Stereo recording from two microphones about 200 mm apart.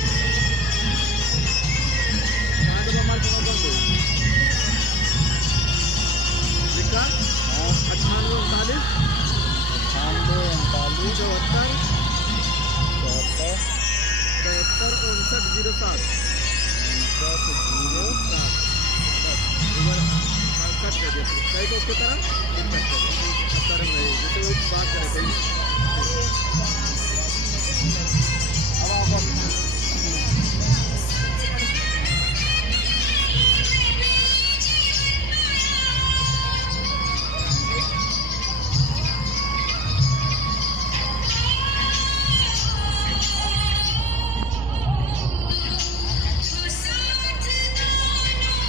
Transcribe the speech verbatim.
अठानवे उनतालीस अठानवे उनतालीस चौहत्तर चौहत्तर चौहत्तर उनसठ जीरो सात उनसठ जीरो सात बस कट कर दिया कई तो उसकी तरह कर रहे जैसे वो बात करे थे अब आप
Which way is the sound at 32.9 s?
65° left (ahead or behind).